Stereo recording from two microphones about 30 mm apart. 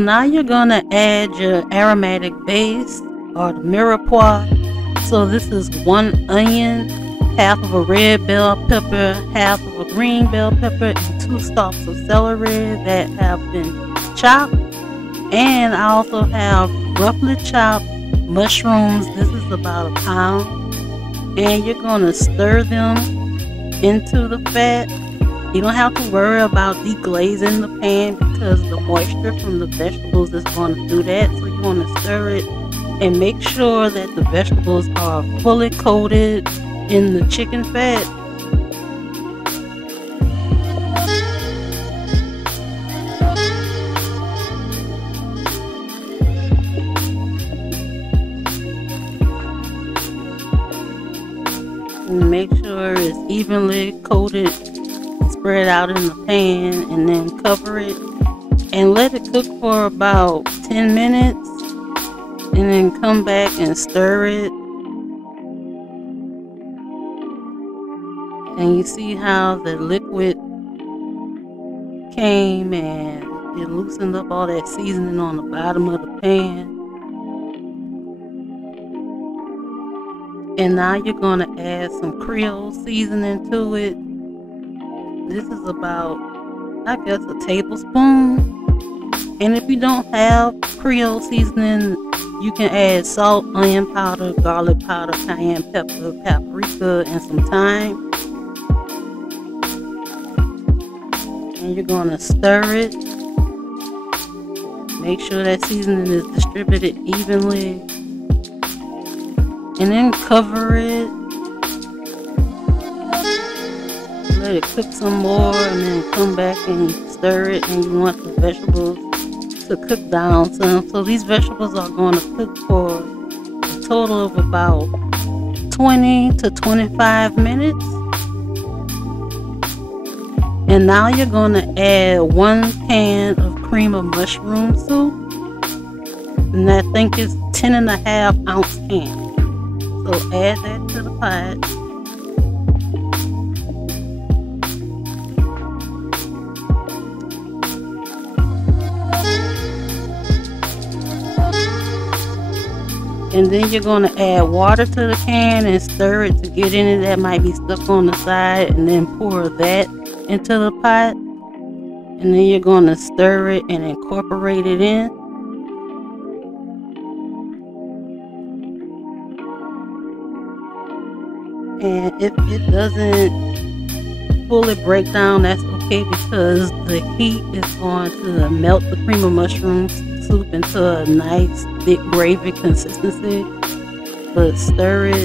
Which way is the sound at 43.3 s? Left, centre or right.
Centre.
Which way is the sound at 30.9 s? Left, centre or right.
Right.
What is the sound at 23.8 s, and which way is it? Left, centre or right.
Music, centre.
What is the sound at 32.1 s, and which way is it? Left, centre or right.
Music, centre.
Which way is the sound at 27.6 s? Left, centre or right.
Centre.